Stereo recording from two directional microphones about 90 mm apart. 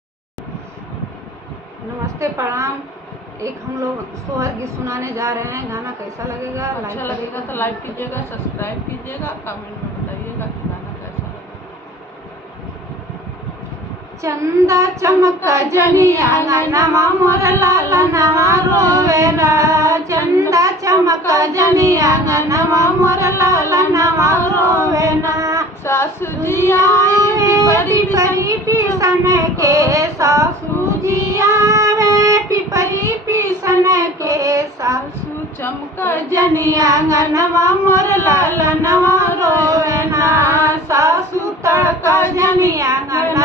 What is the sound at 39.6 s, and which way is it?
Female singing, 40° right (ahead or behind).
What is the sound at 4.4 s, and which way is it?
Speech, 35° right (ahead or behind).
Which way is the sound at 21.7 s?
40° right (ahead or behind).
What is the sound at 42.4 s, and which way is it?
Child singing, 40° right (ahead or behind).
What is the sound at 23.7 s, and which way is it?
Female singing, 35° right (ahead or behind).